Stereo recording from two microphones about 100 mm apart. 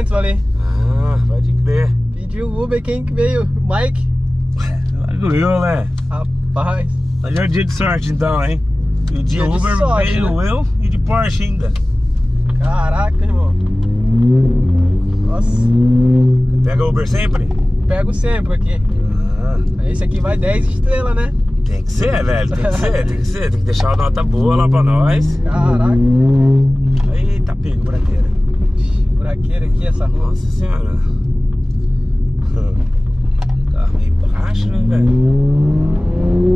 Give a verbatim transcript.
Falei. Ah, pode crer. Pediu o Uber, quem que veio? Mike? Eu, né? Rapaz. Hoje é um dia de sorte então, hein? O dia Uber sorte, veio, né? Eu e de Porsche ainda. Caraca, irmão. Nossa. Pega Uber sempre? Pego sempre aqui. Ah. Esse aqui vai dez estrelas, né? Tem que ser, velho. Tem que ser, tem que ser. Tem que deixar uma nota boa lá pra nós. Caraca. Eita, pego, buraqueira. Buraqueira aqui, essa rua. Nossa senhora. Carro meio baixo, né, velho?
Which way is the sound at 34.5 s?
5° right (ahead or behind).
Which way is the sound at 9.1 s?
10° right (ahead or behind).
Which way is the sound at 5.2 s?
20° right (ahead or behind).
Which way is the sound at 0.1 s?
10° right (ahead or behind).